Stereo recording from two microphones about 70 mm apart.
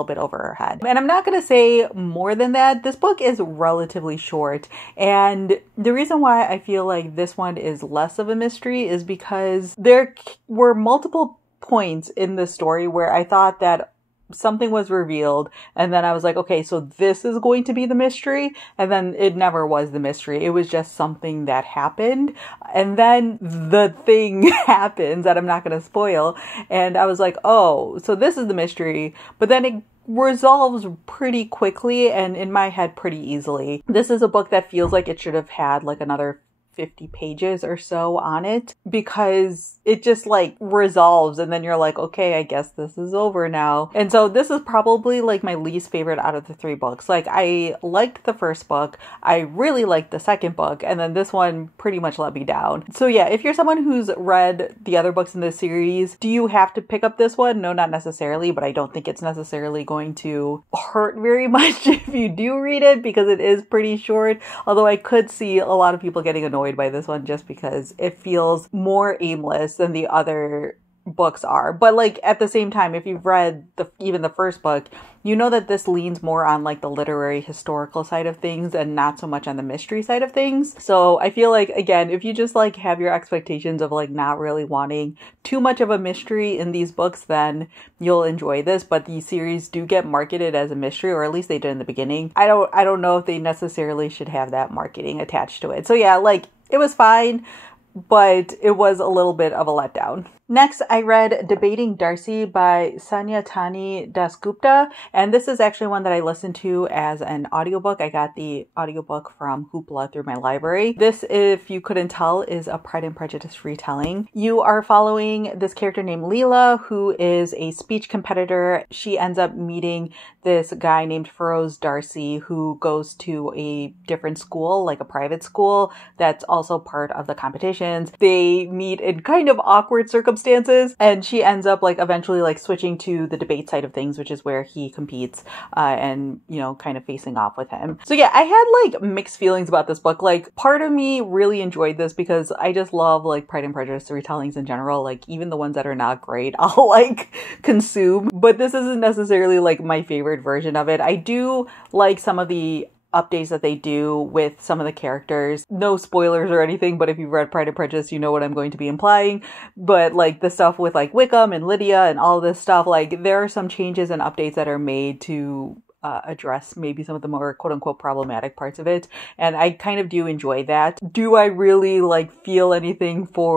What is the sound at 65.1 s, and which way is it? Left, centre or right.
Speech, left.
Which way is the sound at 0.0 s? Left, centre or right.
Left.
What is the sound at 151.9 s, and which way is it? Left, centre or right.
Speech, left.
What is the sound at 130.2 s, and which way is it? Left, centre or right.
Speech, centre.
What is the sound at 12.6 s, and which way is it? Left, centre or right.
Speech, left.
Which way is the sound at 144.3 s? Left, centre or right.
Left.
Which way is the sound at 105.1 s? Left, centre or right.
Left.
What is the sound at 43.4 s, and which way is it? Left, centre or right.
Speech, left.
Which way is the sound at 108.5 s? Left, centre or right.
Left.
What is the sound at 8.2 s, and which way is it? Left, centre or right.
Speech, centre.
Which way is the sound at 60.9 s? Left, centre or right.
Centre.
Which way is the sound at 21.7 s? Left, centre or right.
Left.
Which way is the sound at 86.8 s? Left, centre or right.
Left.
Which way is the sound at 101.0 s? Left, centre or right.
Centre.